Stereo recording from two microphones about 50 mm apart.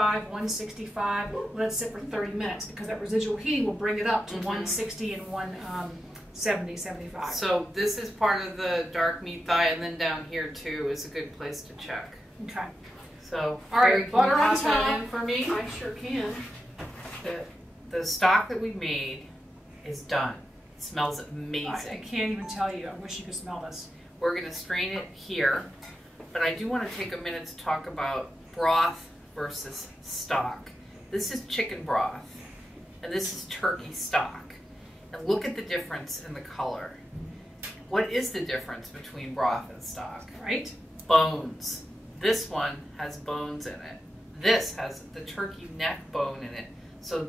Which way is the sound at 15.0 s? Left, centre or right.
Centre.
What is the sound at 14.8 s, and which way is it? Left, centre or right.
A woman's voice, centre.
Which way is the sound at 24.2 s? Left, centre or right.
Centre.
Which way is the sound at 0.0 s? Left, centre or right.
Centre.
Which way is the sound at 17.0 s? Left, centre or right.
Centre.